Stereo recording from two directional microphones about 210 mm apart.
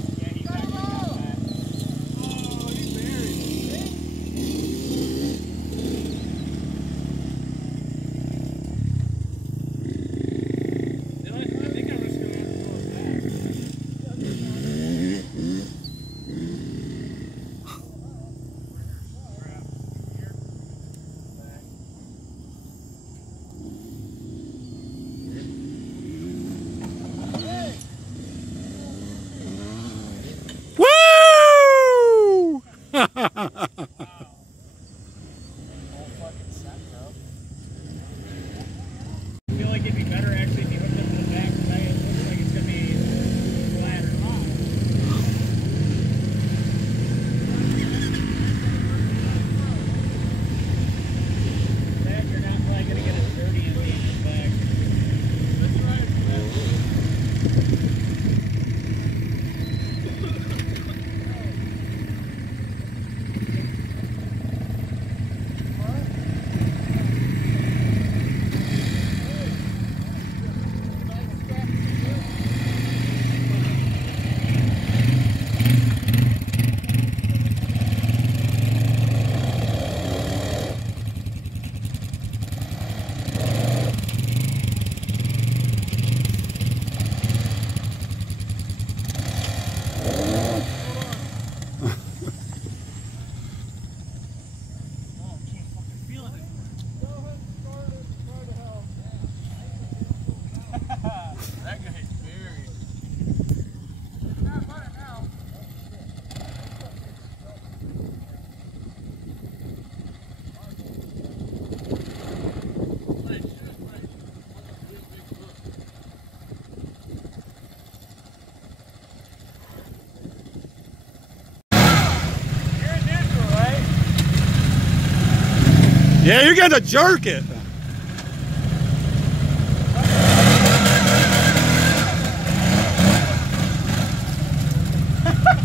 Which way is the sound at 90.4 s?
Centre (ahead or behind).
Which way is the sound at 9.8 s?
45° left (ahead or behind).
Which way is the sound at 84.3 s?
30° left (ahead or behind).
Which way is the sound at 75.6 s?
40° left (ahead or behind).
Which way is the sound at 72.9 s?
50° left (ahead or behind).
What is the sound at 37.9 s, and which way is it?
Vehicle, 40° right (ahead or behind).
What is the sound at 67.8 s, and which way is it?
Vehicle, 50° left (ahead or behind).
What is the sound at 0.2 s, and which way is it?
Vehicle, centre (ahead or behind).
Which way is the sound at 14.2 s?
50° left (ahead or behind).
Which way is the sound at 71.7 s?
50° left (ahead or behind).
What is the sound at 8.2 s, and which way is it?
Vehicle, 50° left (ahead or behind).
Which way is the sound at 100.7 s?
15° right (ahead or behind).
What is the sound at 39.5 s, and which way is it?
Vehicle, 45° left (ahead or behind).